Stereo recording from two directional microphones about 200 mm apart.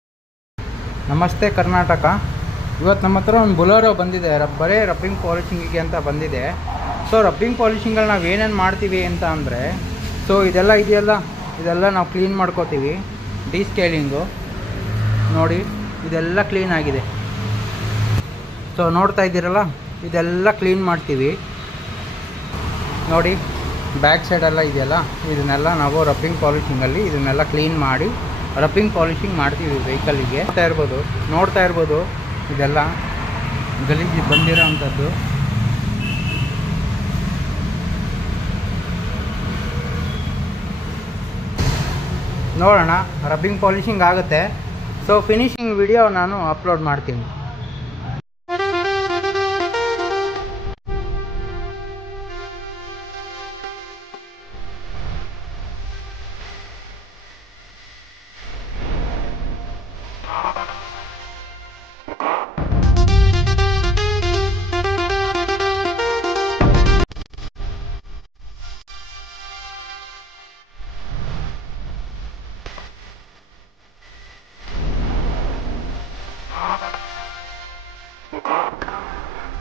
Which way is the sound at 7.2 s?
Centre (ahead or behind).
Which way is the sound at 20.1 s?
Centre (ahead or behind).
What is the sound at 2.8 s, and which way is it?
Speech, 20° left (ahead or behind).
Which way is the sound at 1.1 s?
5° left (ahead or behind).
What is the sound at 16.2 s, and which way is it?
Speech, 5° left (ahead or behind).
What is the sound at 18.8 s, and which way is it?
Speech, centre (ahead or behind).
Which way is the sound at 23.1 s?
5° left (ahead or behind).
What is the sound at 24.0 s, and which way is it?
Speech, 20° left (ahead or behind).